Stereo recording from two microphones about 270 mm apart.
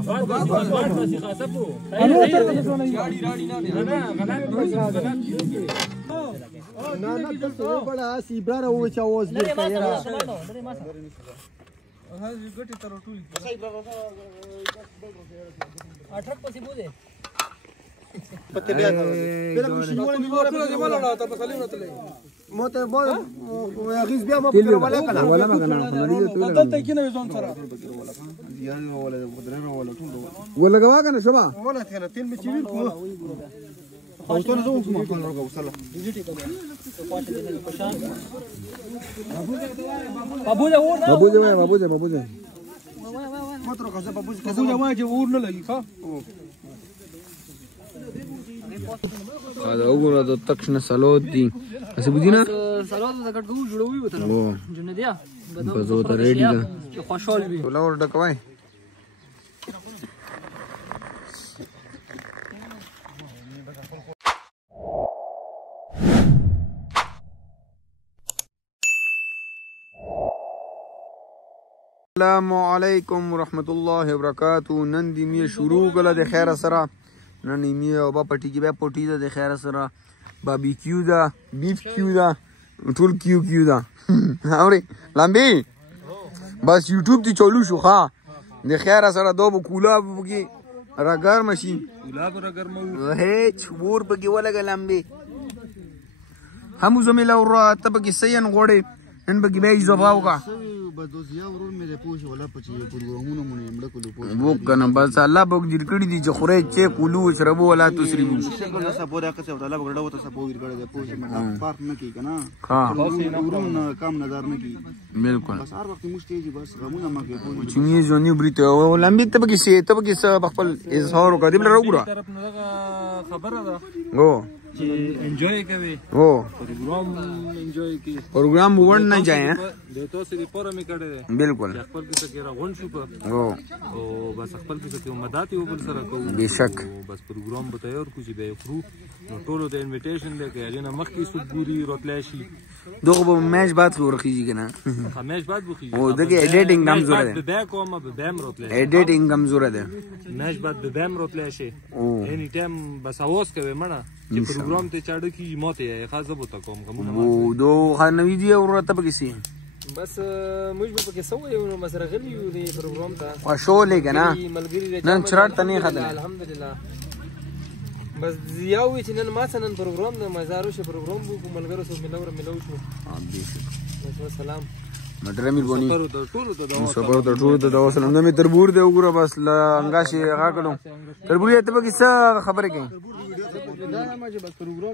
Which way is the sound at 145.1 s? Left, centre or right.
Right.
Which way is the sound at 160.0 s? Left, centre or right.
Centre.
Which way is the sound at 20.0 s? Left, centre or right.
Centre.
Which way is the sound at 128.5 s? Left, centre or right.
Centre.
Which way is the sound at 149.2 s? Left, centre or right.
Left.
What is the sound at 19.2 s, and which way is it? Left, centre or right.
Speech, right.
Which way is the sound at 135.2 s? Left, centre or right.
Right.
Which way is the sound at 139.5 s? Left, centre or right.
Right.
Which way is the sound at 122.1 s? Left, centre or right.
Right.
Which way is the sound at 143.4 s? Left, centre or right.
Centre.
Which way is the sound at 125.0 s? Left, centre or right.
Right.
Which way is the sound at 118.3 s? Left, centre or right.
Centre.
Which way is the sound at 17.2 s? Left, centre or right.
Centre.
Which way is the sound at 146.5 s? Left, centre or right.
Centre.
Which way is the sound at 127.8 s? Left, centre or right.
Right.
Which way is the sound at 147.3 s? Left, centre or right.
Right.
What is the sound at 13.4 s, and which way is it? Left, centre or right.
Speech, centre.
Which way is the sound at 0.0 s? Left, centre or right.
Centre.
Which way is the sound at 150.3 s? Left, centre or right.
Right.